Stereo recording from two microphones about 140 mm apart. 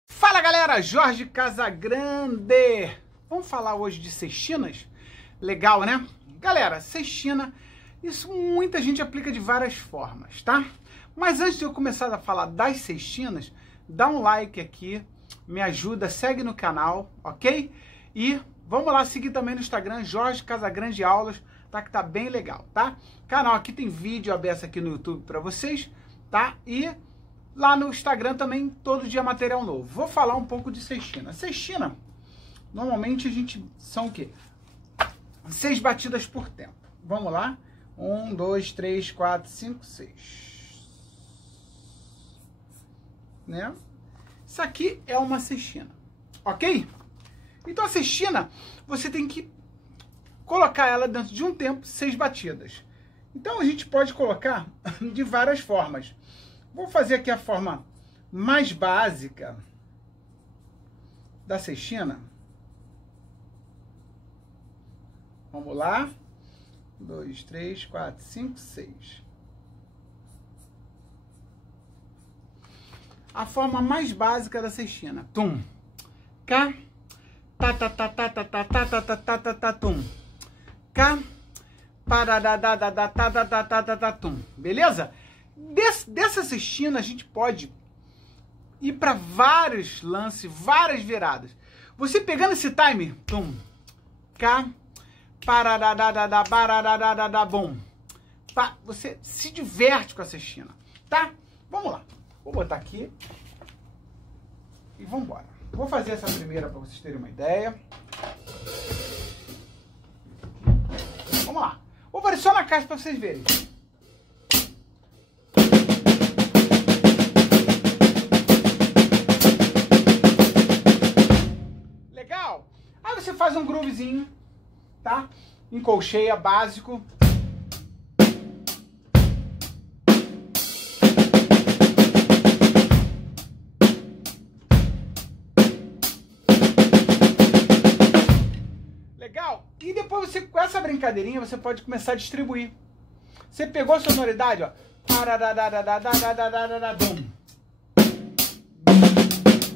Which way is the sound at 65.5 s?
5° left (ahead or behind).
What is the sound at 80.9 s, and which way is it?
A woman's voice, 15° left (ahead or behind).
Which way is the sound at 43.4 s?
Centre (ahead or behind).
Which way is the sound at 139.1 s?
10° left (ahead or behind).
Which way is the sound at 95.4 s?
5° left (ahead or behind).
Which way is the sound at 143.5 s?
Centre (ahead or behind).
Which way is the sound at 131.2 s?
15° right (ahead or behind).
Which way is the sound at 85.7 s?
10° left (ahead or behind).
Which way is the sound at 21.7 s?
10° left (ahead or behind).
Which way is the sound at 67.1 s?
5° left (ahead or behind).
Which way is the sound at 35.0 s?
10° right (ahead or behind).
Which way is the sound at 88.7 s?
10° left (ahead or behind).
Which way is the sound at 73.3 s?
10° left (ahead or behind).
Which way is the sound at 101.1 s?
Centre (ahead or behind).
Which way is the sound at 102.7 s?
20° right (ahead or behind).